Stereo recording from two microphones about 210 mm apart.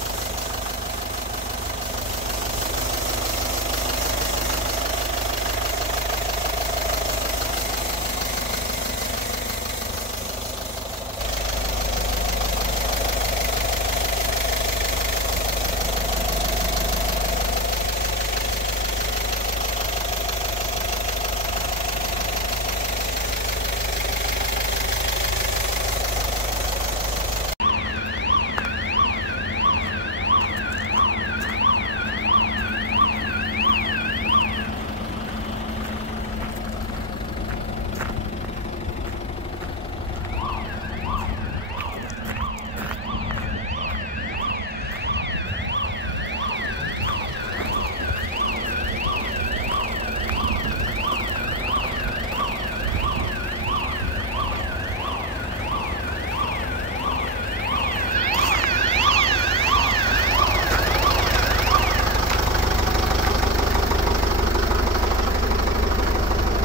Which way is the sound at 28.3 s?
60° left (ahead or behind).